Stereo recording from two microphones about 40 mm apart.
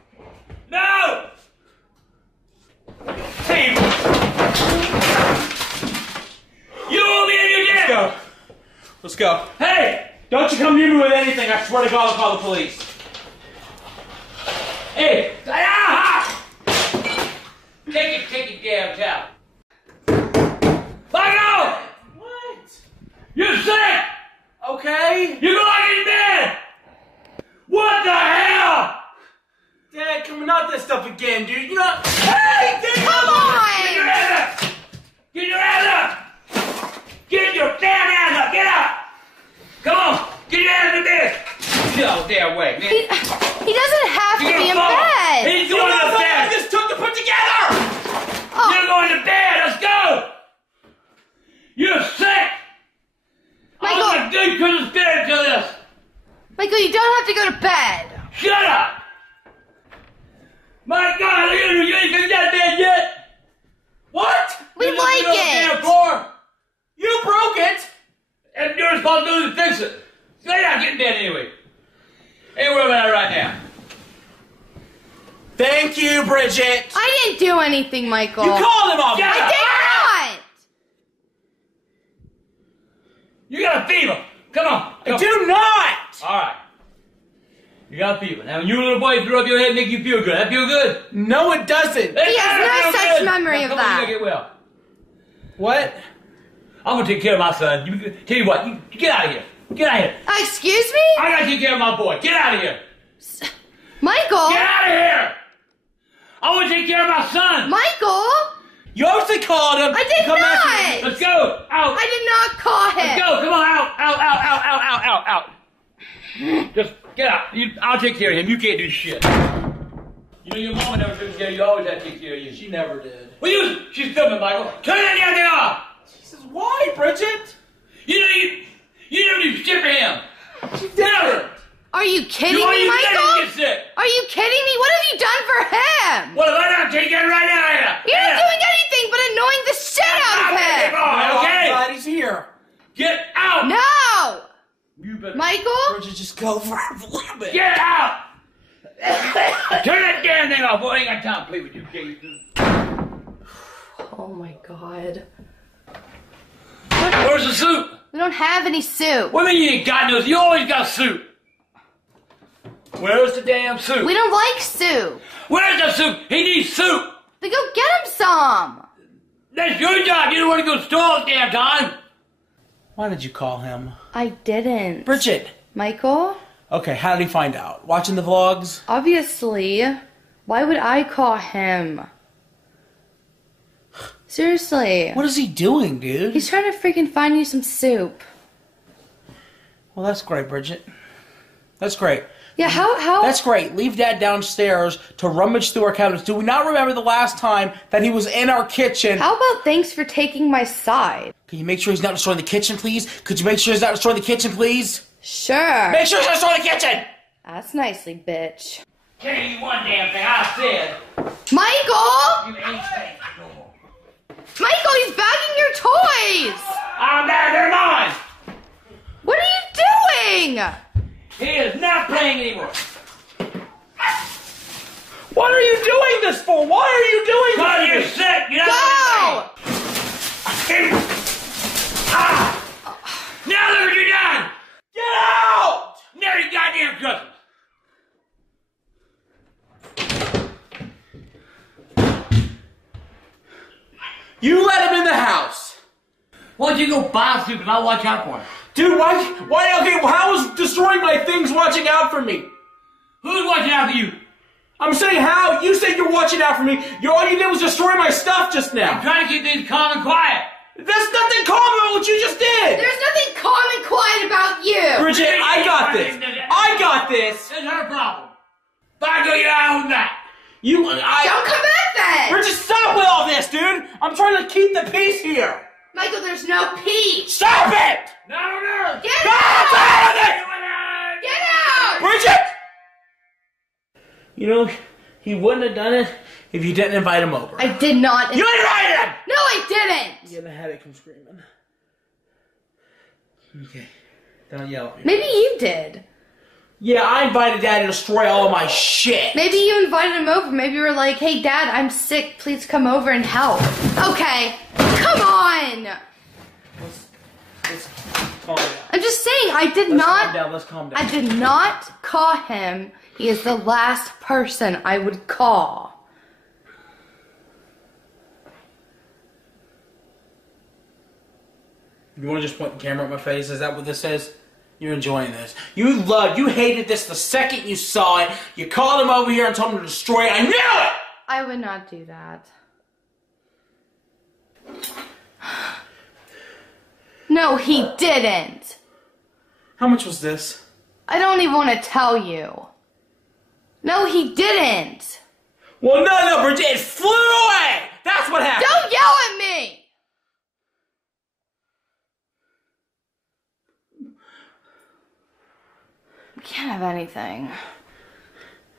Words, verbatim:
No! Team! You will be in your den! Let's go. Let's go. Hey! Don't you come near me with anything. I swear to God I'll call the police. Hey! Ah! Take it, take it downtown. Let go! What? You're sick! Okay. You're going in bed! What the hell? Dad, coming out that stuff again, dude. You know. Hey, Dad! Come on! Get your ass up! Get your ass up! Get your damn ass up! Get up! Come on! Get your ass in bed! No damn way, man. He, he doesn't have You're to be in fall. bed. He's going to bed. This took to put together. Oh. You're going to bed. Let's go. You're sick. Michael, I'm a good Christmas spirit to this. Michael, you don't have to go to bed. Shut up. My God, you ain't even got bed yet. What? We you like it. Floor. You broke it. And you're responsible to fix it. So yeah, get in bed anyway. Ain't worried about it right now. Thank you, Bridget. I didn't do anything, Michael. You called him off. I did not. You got a fever. Come on. Come. I do not. All right. You got a fever. Now, when you little boy threw up your head and make you feel good. That feel good? No, it doesn't. He has no such good. memory now, of come that. On, you get well. What? I'm gonna take care of my son. You, tell you what. You, you get out of here. Get out of here. Uh, excuse me? I gotta take care of my boy. Get out of here. S Michael. Get out of here. I want to take care of my son. Michael. You obviously called him. I did come not. Let's go. Out. I did not call him. Let's go. Come on. Out. Out. Out. Out. Out. Out. Out. Out. Just get out. You, I'll take care of him. You can't do shit. You know your mama never took care of you. You always had to take care of you. She never did. Well, you. She's filming, Michael. Turn that damn thing off. Jesus, why, Bridget? You know you. You never do shit for him. She never. Are you kidding you me, Michael? Get sick. Are you kidding me? What have you done for him? What have I done? Take it right now, Anna. You're Anna. not doing anything but annoying the shit out of him. Well, okay. I'm glad he's here. Get out. No. You better. Michael. Bridget, just go for a little bit. Get out. Turn that damn thing off. Boy, I ain't got time to play with you, Jason. Oh my God. Where's the soup? We don't have any soup. What do you mean you ain't got no soup? You always got soup. Where's the damn soup? We don't like soup. Where's the soup? He needs soup. Then go get him some. That's your job. You don't want to go store all the damn time. Why did you call him? I didn't. Bridget. Michael? Okay, how did he find out? Watching the vlogs? Obviously. Why would I call him? Seriously. What is he doing, dude? He's trying to freaking find you some soup. Well, that's great, Bridget. That's great. Yeah, how, how? That's great. Leave Dad downstairs to rummage through our cabinets. Do we not remember the last time that he was in our kitchen? How about thanks for taking my side? Can you make sure he's not destroying the kitchen, please? Could you make sure he's not destroying the kitchen, please? Sure. Make sure he's not destroying the kitchen! That's nicely, bitch. Can't eat one damn thing, I said. Michael! You ain't saying no more. Michael, he's bagging your toys! I'm bad, they're mine! What are you doing? He is not playing anymore. What are you doing this for? Why are you doing this? Because you're sick. You're not Go! Ah! Now look what you're done. Get out! Now you goddamn cousins. You let him in the house. Why don't you go buy soup and I'll watch out for him? Dude, why, why, okay, well, how is destroying my things watching out for me? Who's watching out for you? I'm saying how? You said you're watching out for me. You, all you did was destroy my stuff just now. I'm trying to keep things calm and quiet. There's nothing calm about what you just did. There's nothing calm and quiet about you. Bridget, I got this. I got this. It's her problem. I go get out with that. You, I... Don't come back then. Bridget, stop with all this, dude. I'm trying to keep the peace here. Michael, there's no peace! Stop it! No, no! Get no, out! Out! Get out! Bridget! You know, he wouldn't have done it if you didn't invite him over. I did not. You invited him! No, I didn't! You're gonna have it come screaming. Okay. Don't yell at me. Maybe you did. Yeah, I invited Dad to destroy all of my shit. Maybe you invited him over. Maybe you were like, hey, Dad, I'm sick. Please come over and help. Okay. Come on! Let's, let's calm down. I'm just saying, I did let's not... Calm down. Let's calm down. I did not call him. He is the last person I would call. You want to just point the camera at my face? Is that what this is? You're enjoying this. You loved, you hated this the second you saw it. You called him over here and told him to destroy it. I knew it! I would not do that. No, he didn't. How much was this? I don't even want to tell you. No, he didn't. Well, no, no, Bridget, it flew away. That's what happened. Don't yell at me. We can't have anything.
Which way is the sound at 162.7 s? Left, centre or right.
Centre.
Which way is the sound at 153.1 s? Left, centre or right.
Centre.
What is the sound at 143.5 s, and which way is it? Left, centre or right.
Babbling, centre.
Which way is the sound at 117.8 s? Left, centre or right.
Right.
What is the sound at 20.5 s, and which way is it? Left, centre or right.
Knock, centre.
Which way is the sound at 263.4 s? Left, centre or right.
Centre.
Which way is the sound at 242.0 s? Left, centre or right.
Centre.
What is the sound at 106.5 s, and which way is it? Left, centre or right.
A man's voice, left.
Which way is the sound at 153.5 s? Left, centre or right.
Centre.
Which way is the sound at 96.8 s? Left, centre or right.
Centre.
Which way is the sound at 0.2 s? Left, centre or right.
Centre.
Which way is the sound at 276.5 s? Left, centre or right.
Right.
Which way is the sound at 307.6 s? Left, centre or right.
Centre.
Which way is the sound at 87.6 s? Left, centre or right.
Centre.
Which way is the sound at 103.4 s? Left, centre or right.
Centre.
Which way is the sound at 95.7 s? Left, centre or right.
Centre.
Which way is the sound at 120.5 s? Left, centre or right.
Centre.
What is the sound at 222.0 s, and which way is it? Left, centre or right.
A woman's voice, centre.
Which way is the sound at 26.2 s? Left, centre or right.
Right.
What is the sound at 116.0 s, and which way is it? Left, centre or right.
Owl, centre.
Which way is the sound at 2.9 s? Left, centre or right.
Centre.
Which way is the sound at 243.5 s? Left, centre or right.
Centre.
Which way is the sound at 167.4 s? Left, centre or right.
Centre.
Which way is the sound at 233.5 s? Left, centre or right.
Centre.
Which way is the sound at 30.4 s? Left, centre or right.
Centre.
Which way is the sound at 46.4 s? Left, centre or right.
Centre.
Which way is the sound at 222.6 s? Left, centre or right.
Centre.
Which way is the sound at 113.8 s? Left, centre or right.
Left.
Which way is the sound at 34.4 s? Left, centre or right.
Centre.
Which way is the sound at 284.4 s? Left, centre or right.
Centre.